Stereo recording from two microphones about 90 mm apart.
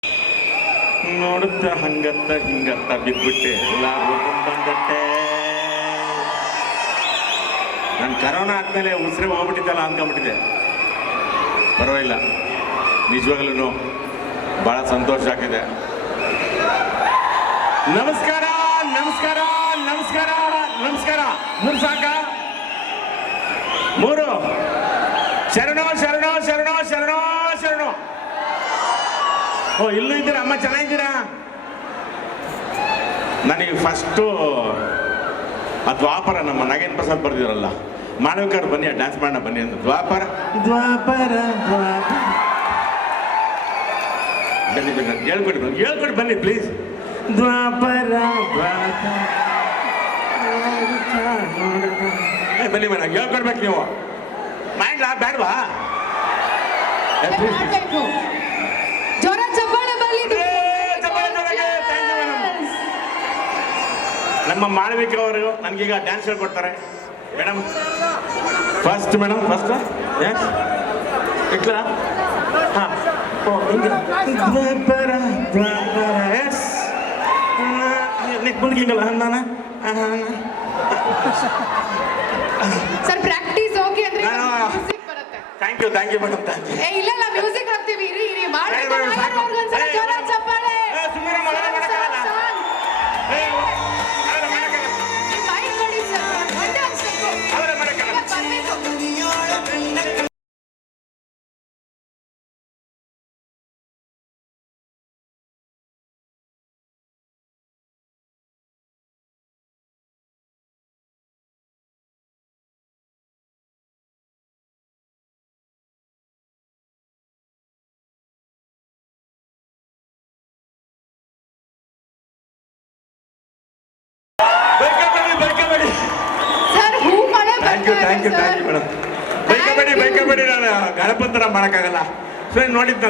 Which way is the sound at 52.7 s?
25° left (ahead or behind).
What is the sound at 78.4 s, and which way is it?
A man's voice, 20° left (ahead or behind).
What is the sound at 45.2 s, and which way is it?
A man's voice, 30° left (ahead or behind).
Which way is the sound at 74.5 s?
25° left (ahead or behind).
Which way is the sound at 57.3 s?
25° left (ahead or behind).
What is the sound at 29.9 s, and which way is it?
A man's voice, 25° left (ahead or behind).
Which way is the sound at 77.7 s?
20° left (ahead or behind).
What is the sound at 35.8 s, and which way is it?
A man's voice, 25° left (ahead or behind).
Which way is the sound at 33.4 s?
25° left (ahead or behind).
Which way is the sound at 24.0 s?
25° left (ahead or behind).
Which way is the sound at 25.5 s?
25° left (ahead or behind).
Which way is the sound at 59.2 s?
25° left (ahead or behind).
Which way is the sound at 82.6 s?
20° left (ahead or behind).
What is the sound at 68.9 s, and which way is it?
A man's voice, 20° left (ahead or behind).